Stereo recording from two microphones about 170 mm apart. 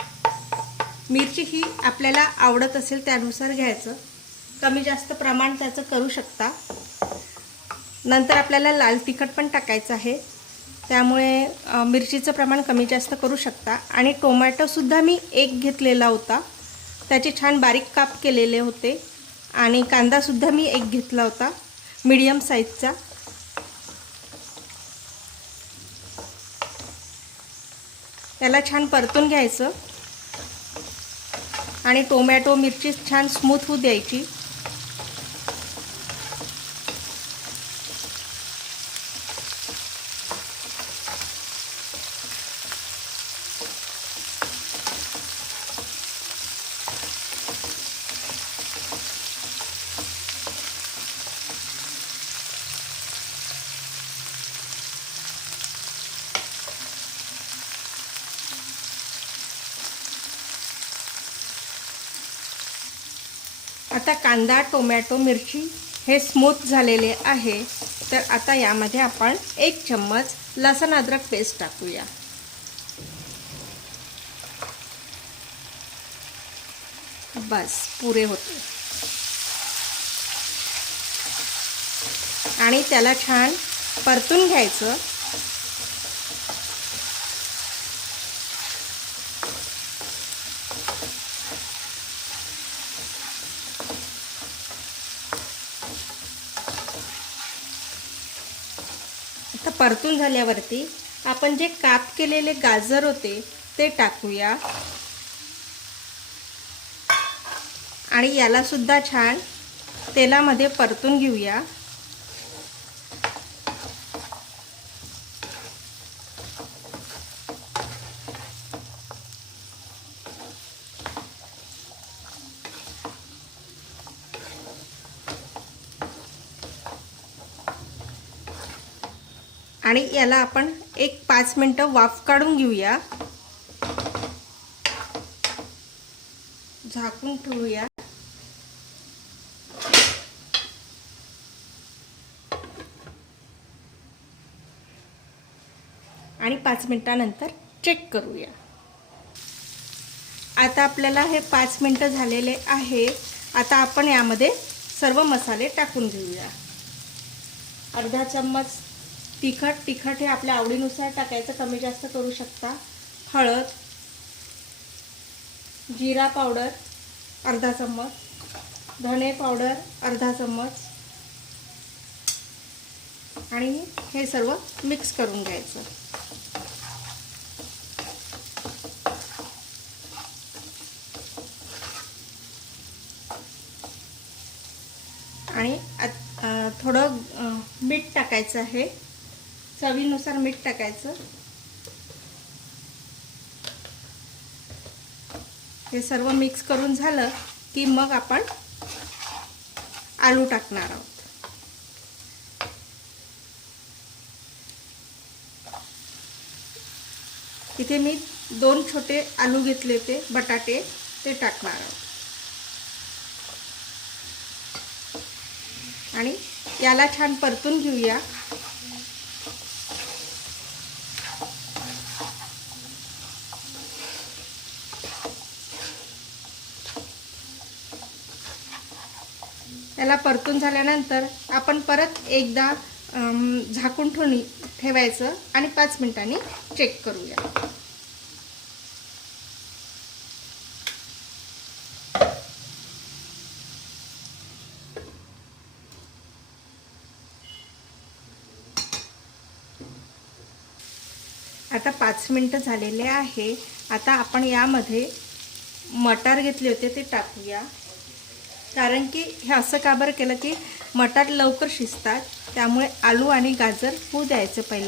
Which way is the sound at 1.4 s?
60° left (ahead or behind).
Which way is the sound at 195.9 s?
65° left (ahead or behind).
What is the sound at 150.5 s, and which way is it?
Frying, 60° left (ahead or behind).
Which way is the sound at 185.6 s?
55° left (ahead or behind).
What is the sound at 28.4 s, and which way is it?
Speech, 60° left (ahead or behind).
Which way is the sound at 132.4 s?
60° left (ahead or behind).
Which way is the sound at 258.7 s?
55° left (ahead or behind).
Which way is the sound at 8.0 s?
60° left (ahead or behind).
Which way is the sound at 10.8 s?
55° left (ahead or behind).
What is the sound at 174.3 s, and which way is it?
Frying, 50° left (ahead or behind).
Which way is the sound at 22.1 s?
55° left (ahead or behind).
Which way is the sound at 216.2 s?
60° left (ahead or behind).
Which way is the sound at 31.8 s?
55° left (ahead or behind).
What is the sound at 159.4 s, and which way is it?
Frying, 50° left (ahead or behind).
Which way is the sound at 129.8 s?
60° left (ahead or behind).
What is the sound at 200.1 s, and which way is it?
A woman's voice, 60° left (ahead or behind).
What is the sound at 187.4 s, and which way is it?
Speech, 40° left (ahead or behind).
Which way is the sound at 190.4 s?
60° left (ahead or behind).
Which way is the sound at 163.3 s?
50° left (ahead or behind).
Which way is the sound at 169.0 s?
40° left (ahead or behind).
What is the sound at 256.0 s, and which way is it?
Speech, 60° left (ahead or behind).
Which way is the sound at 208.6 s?
60° left (ahead or behind).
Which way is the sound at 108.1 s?
65° left (ahead or behind).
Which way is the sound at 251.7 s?
60° left (ahead or behind).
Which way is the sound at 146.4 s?
50° left (ahead or behind).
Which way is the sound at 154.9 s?
55° left (ahead or behind).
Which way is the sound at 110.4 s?
55° left (ahead or behind).